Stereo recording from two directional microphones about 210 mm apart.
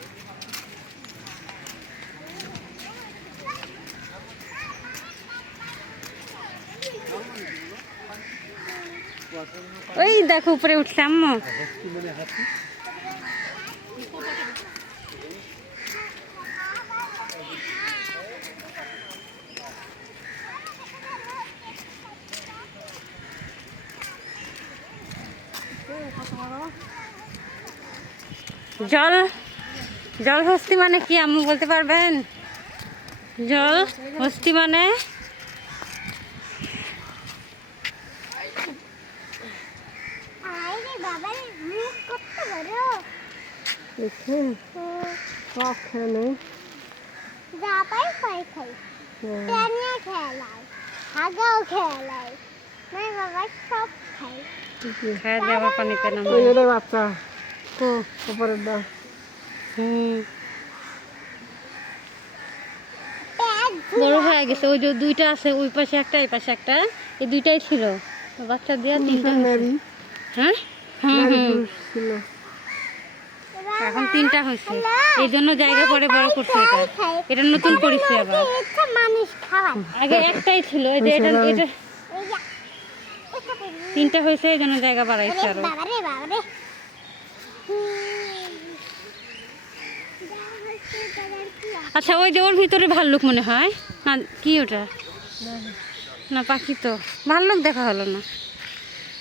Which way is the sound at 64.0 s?
30° right (ahead or behind).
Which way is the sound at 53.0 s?
10° left (ahead or behind).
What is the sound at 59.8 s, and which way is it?
Speech, 35° right (ahead or behind).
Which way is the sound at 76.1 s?
10° left (ahead or behind).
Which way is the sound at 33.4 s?
20° right (ahead or behind).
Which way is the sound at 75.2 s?
30° right (ahead or behind).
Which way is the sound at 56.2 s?
10° left (ahead or behind).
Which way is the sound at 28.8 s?
5° right (ahead or behind).